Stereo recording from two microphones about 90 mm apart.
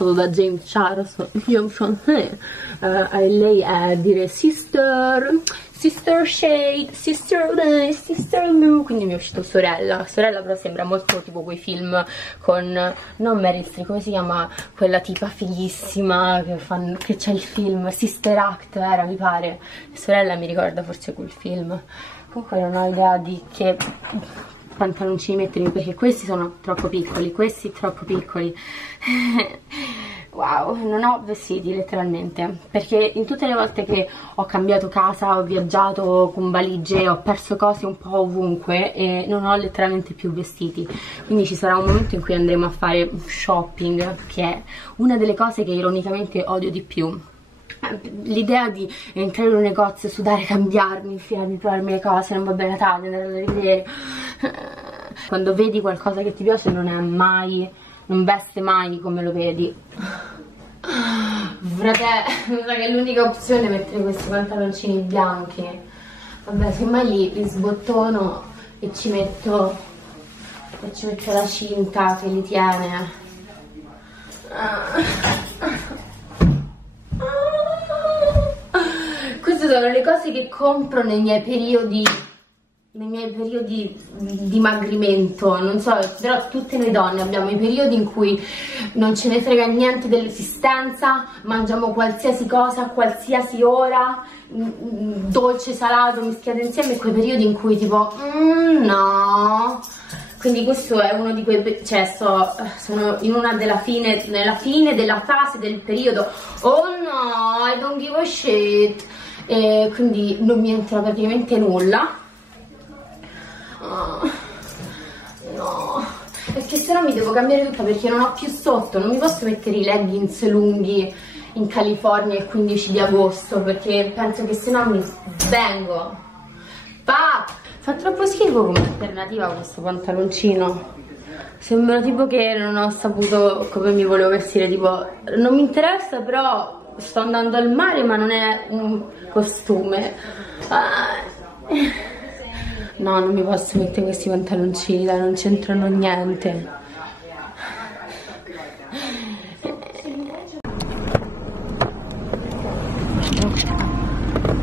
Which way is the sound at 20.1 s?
5° right (ahead or behind).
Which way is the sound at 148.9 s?
15° right (ahead or behind).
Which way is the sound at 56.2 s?
25° right (ahead or behind).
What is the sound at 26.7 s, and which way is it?
A woman's voice, 20° right (ahead or behind).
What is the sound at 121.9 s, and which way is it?
A woman's voice, 15° right (ahead or behind).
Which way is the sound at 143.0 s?
20° right (ahead or behind).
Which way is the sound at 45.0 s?
20° right (ahead or behind).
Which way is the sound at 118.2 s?
20° right (ahead or behind).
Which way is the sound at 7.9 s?
20° right (ahead or behind).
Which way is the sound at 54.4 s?
5° right (ahead or behind).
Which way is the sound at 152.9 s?
20° right (ahead or behind).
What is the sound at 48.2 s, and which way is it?
A woman's voice, 15° right (ahead or behind).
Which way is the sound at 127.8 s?
5° right (ahead or behind).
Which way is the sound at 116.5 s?
20° left (ahead or behind).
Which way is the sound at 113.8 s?
15° right (ahead or behind).